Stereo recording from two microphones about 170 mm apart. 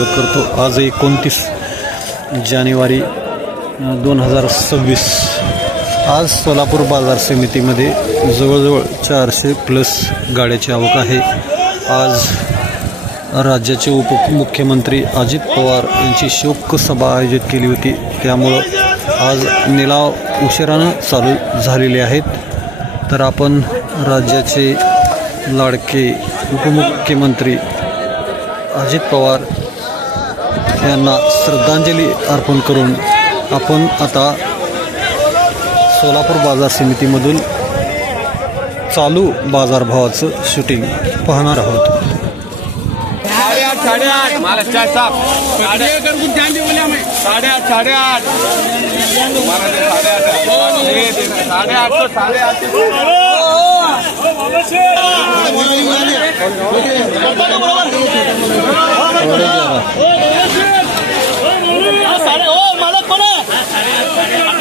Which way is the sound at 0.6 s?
15° right (ahead or behind).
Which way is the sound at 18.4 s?
50° left (ahead or behind).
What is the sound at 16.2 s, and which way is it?
Speech, 5° right (ahead or behind).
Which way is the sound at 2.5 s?
20° right (ahead or behind).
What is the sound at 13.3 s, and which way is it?
Speech, 5° right (ahead or behind).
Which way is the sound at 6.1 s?
25° right (ahead or behind).